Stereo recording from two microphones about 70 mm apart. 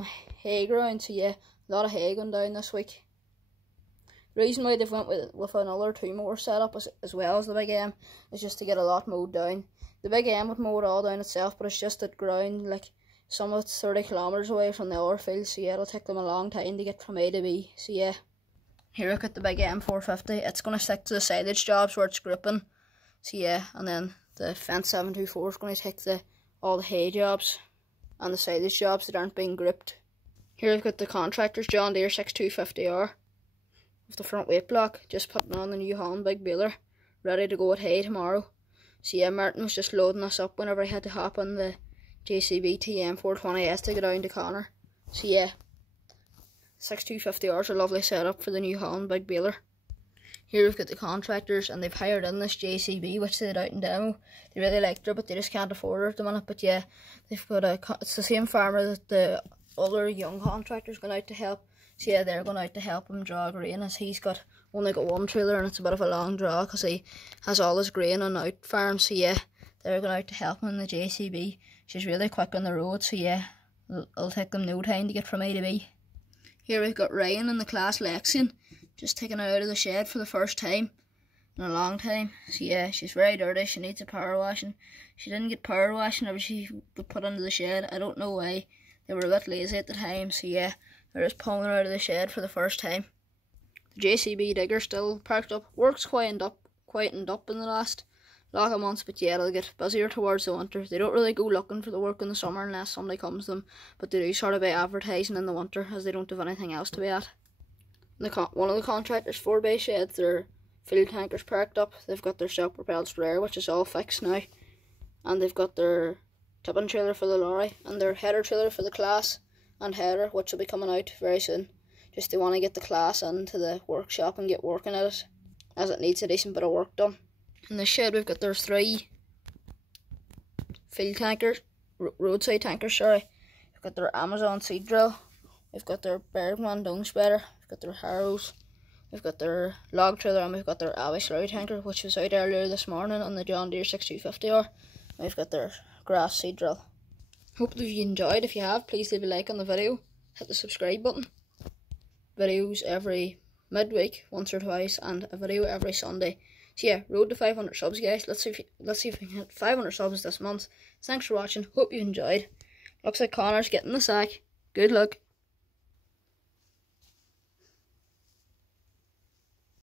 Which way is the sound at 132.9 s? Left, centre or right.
Centre.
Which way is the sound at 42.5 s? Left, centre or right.
Right.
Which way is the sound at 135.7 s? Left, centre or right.
Centre.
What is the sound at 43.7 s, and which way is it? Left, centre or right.
A woman's voice, right.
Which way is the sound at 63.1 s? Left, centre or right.
Centre.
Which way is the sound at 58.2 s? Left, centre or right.
Right.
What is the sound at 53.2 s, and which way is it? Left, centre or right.
Speech, centre.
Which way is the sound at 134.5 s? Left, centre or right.
Centre.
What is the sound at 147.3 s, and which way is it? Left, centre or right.
Speech, centre.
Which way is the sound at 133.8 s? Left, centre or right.
Left.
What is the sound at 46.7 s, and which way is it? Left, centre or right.
Speech, right.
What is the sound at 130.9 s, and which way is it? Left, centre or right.
Speech, centre.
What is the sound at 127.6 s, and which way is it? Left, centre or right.
Speech, centre.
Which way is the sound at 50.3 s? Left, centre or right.
Centre.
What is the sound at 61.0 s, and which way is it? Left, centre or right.
Speech, right.